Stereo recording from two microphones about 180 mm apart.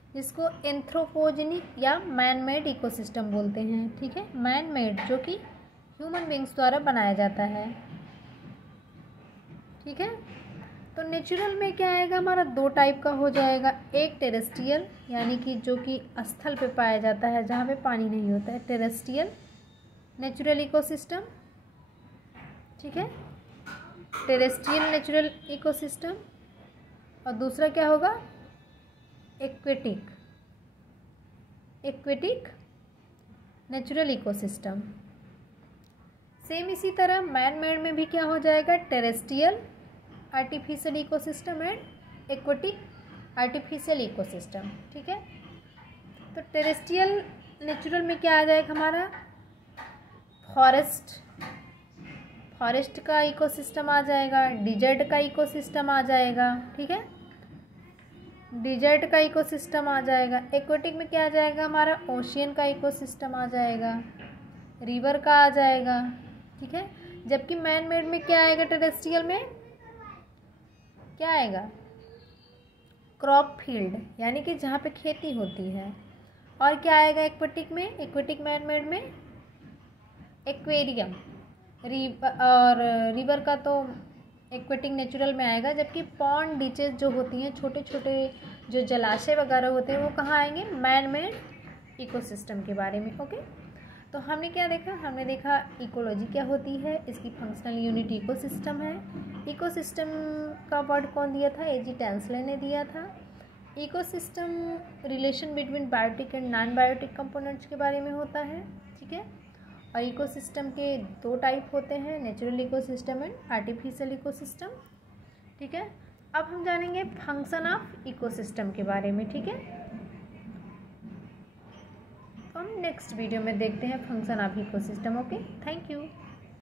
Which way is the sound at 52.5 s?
15° left (ahead or behind).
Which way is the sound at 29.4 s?
20° left (ahead or behind).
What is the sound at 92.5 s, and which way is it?
A woman's voice, 10° left (ahead or behind).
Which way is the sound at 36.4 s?
15° left (ahead or behind).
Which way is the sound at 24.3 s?
15° left (ahead or behind).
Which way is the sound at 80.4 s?
20° left (ahead or behind).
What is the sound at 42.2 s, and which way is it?
A woman's voice, 20° left (ahead or behind).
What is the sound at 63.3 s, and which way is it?
A woman's voice, 20° left (ahead or behind).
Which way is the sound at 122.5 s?
10° left (ahead or behind).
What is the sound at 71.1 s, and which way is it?
A woman's voice, 20° left (ahead or behind).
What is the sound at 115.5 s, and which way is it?
A woman's voice, centre (ahead or behind).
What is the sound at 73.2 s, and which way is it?
A woman's voice, 20° left (ahead or behind).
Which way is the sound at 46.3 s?
15° left (ahead or behind).